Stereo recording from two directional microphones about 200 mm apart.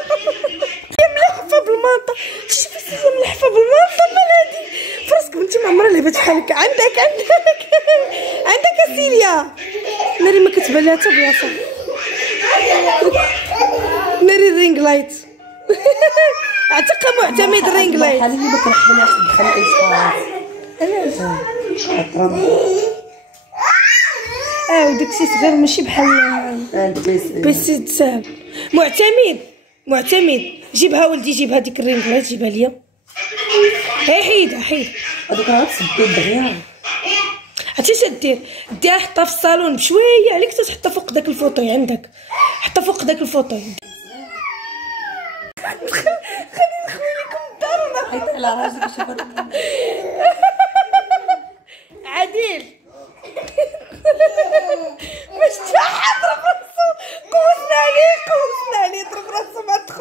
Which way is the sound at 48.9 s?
5° right (ahead or behind).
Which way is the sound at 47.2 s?
5° left (ahead or behind).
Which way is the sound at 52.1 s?
5° right (ahead or behind).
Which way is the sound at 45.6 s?
10° right (ahead or behind).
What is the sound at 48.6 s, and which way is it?
Speech, 5° right (ahead or behind).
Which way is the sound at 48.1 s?
25° left (ahead or behind).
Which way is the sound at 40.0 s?
35° right (ahead or behind).